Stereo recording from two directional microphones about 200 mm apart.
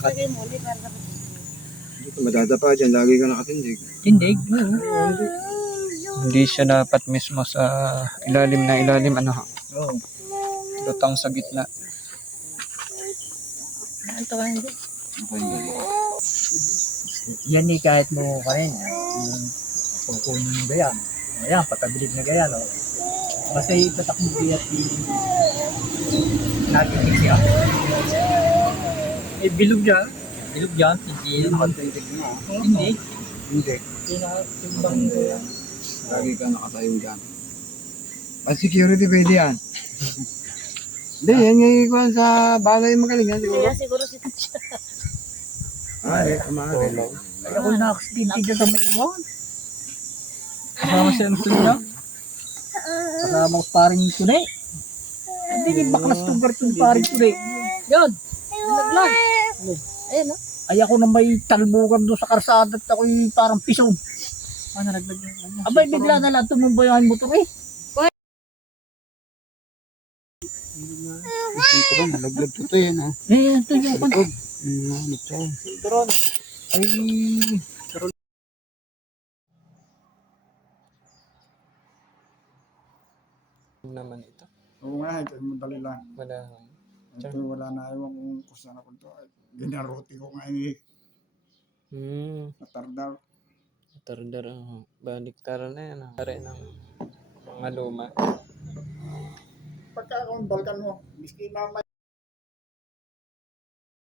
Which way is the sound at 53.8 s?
25° left (ahead or behind).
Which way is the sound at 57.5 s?
5° left (ahead or behind).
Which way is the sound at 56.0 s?
15° left (ahead or behind).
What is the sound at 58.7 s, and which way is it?
Speech, 5° left (ahead or behind).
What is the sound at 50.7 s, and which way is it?
Speech, centre (ahead or behind).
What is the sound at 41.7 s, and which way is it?
Speech, 15° left (ahead or behind).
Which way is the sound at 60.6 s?
25° left (ahead or behind).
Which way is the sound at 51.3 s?
15° right (ahead or behind).